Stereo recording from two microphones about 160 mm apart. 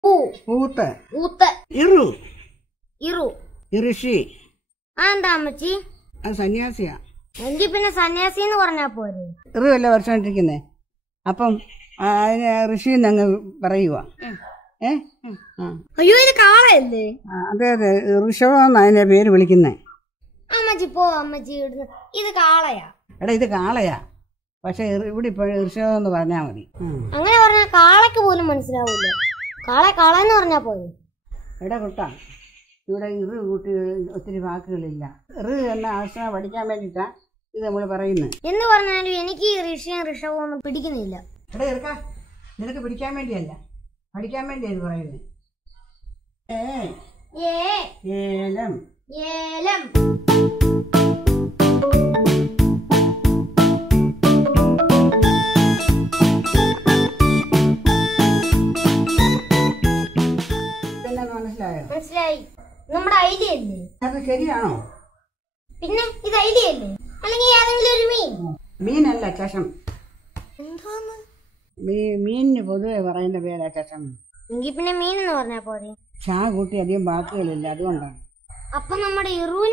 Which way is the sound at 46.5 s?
5° left (ahead or behind).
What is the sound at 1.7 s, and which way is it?
Speech, 45° left (ahead or behind).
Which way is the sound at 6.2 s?
40° left (ahead or behind).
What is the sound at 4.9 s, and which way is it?
Speech, 10° left (ahead or behind).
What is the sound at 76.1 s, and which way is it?
A man's voice, 35° right (ahead or behind).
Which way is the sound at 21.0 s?
15° left (ahead or behind).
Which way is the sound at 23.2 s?
5° right (ahead or behind).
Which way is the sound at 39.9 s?
5° left (ahead or behind).